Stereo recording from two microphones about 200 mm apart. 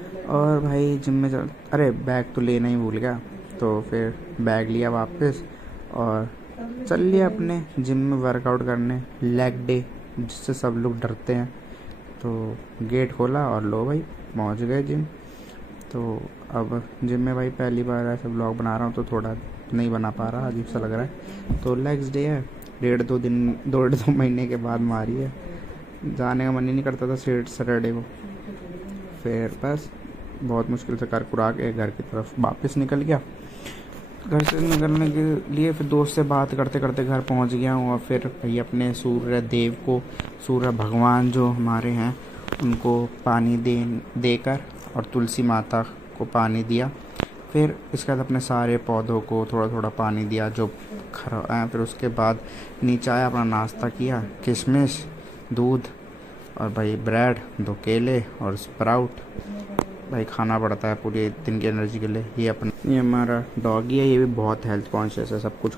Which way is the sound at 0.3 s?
Centre (ahead or behind).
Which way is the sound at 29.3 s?
Centre (ahead or behind).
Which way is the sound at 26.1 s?
Centre (ahead or behind).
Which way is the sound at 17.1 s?
15° left (ahead or behind).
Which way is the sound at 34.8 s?
10° left (ahead or behind).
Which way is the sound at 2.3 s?
20° left (ahead or behind).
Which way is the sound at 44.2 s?
10° left (ahead or behind).